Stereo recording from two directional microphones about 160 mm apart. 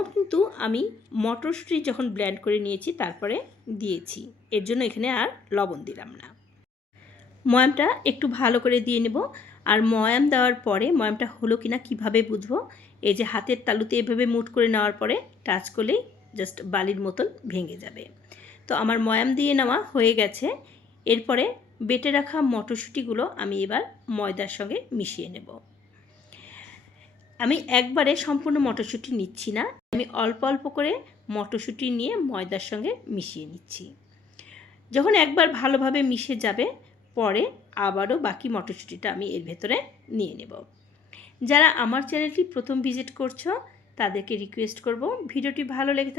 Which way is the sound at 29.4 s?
5° left (ahead or behind).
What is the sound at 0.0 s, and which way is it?
A woman's voice, 5° left (ahead or behind).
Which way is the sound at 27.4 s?
5° left (ahead or behind).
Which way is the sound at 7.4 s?
10° left (ahead or behind).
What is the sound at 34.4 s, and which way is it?
A woman's voice, 5° left (ahead or behind).